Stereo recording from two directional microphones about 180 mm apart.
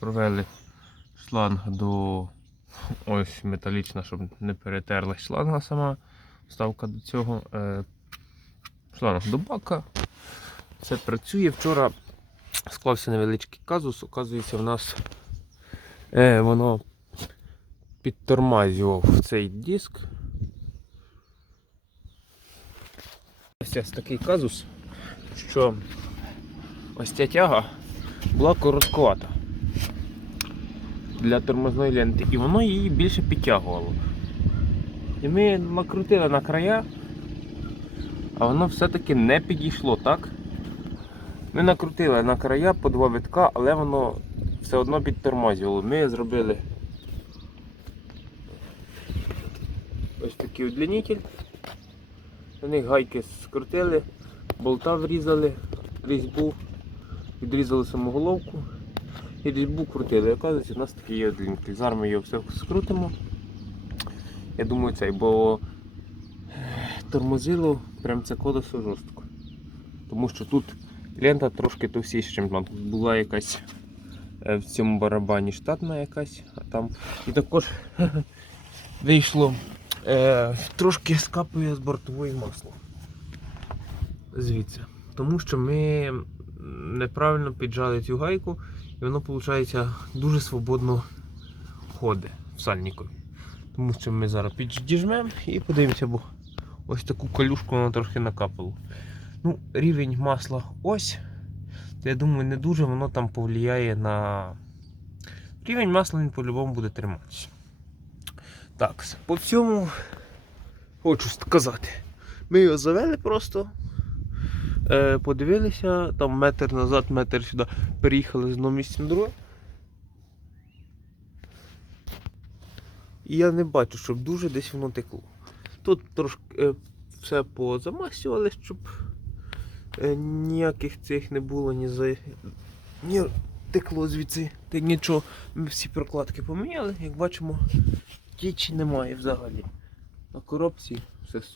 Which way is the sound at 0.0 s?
Centre (ahead or behind).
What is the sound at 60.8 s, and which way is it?
Speech, 15° left (ahead or behind).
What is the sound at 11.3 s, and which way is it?
Speech, 15° right (ahead or behind).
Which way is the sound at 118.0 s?
15° right (ahead or behind).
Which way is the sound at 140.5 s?
20° left (ahead or behind).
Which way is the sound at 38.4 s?
5° left (ahead or behind).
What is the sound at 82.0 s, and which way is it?
Speech, 15° right (ahead or behind).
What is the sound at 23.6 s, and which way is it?
Speech, 10° left (ahead or behind).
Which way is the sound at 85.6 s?
10° right (ahead or behind).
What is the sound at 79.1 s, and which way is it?
Speech, 30° right (ahead or behind).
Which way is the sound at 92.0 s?
15° right (ahead or behind).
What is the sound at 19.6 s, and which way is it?
Speech, 25° right (ahead or behind).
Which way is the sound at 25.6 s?
15° left (ahead or behind).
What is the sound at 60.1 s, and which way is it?
Speech, 30° left (ahead or behind).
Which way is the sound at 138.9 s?
10° left (ahead or behind).